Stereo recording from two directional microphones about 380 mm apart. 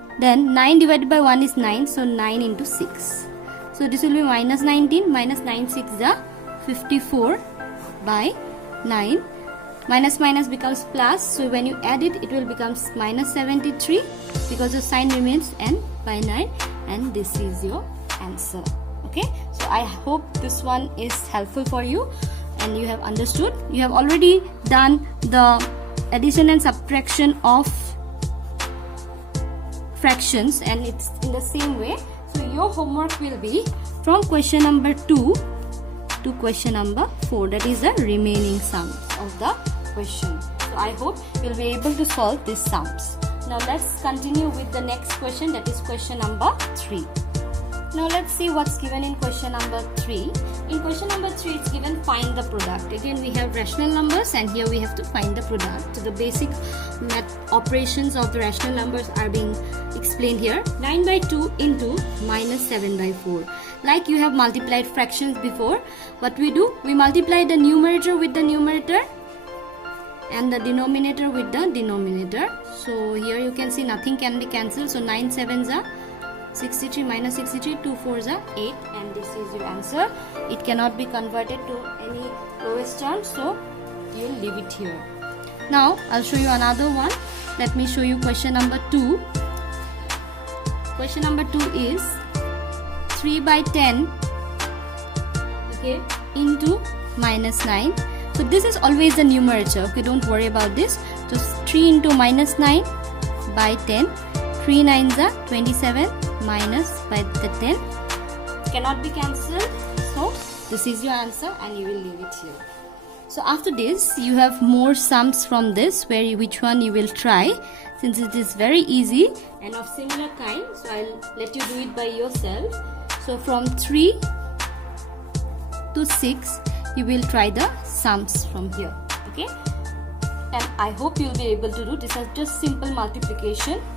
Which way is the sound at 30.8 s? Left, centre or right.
Centre.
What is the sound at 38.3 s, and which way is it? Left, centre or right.
Speech, centre.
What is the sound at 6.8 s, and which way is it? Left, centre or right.
A woman's voice, right.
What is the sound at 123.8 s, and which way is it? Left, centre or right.
Speech, right.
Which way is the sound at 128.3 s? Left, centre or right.
Centre.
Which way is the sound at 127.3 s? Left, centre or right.
Right.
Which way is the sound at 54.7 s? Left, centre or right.
Right.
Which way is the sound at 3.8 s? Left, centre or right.
Right.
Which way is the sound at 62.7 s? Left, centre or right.
Right.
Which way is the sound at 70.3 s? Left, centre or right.
Right.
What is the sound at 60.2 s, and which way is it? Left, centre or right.
Speech, right.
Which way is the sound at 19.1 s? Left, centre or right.
Centre.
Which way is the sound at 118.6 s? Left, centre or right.
Right.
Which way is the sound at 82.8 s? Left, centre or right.
Centre.